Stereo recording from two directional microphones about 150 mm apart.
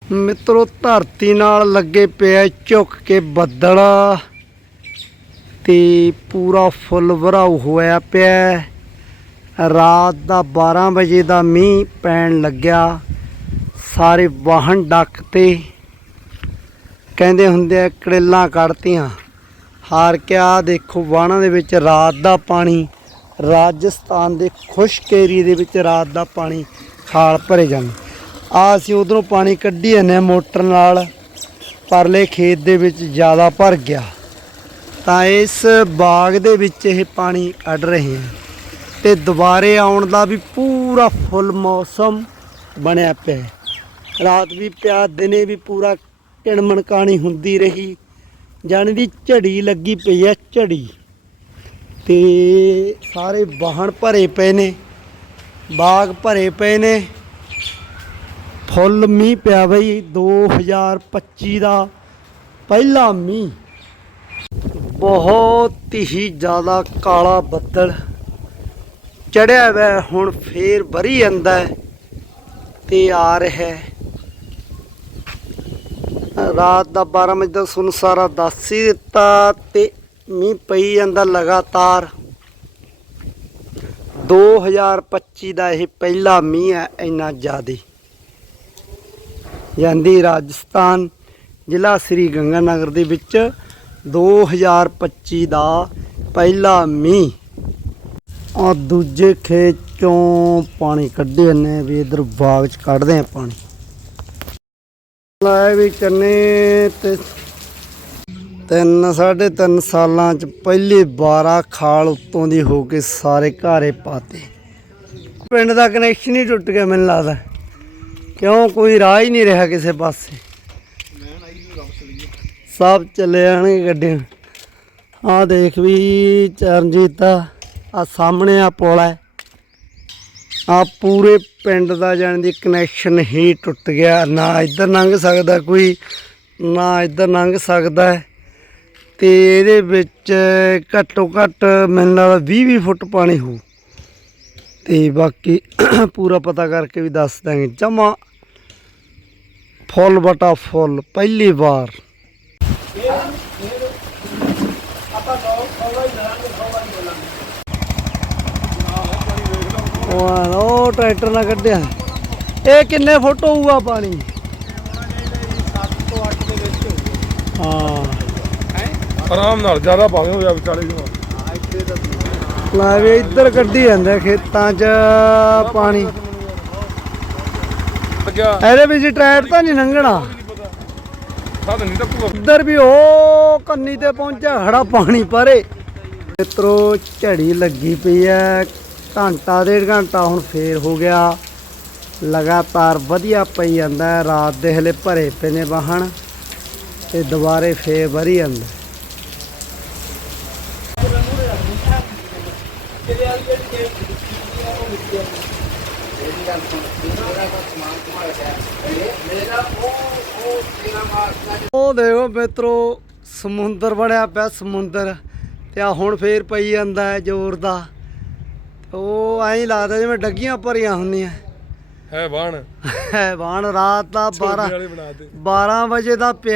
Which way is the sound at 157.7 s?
15° left (ahead or behind).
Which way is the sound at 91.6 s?
10° left (ahead or behind).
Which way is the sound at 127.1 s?
35° right (ahead or behind).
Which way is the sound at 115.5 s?
15° left (ahead or behind).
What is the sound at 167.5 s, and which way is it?
Jackhammer, 20° left (ahead or behind).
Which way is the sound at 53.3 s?
25° right (ahead or behind).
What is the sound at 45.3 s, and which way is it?
Speech, 90° right.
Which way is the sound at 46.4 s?
70° right (ahead or behind).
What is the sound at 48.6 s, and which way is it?
Speech, 75° right (ahead or behind).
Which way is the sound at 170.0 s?
25° left (ahead or behind).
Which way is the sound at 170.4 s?
10° left (ahead or behind).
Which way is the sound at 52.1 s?
55° right (ahead or behind).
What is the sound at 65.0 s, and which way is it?
Speech, 5° left (ahead or behind).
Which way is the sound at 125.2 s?
35° right (ahead or behind).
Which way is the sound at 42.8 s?
65° right (ahead or behind).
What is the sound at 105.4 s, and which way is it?
Speech, 20° left (ahead or behind).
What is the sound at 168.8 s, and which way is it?
Speech, 5° left (ahead or behind).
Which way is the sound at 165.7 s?
20° left (ahead or behind).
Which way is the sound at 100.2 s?
5° right (ahead or behind).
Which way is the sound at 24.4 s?
30° right (ahead or behind).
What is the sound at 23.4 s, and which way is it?
Speech, 60° right (ahead or behind).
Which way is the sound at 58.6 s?
40° right (ahead or behind).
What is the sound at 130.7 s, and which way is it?
Speech, 5° right (ahead or behind).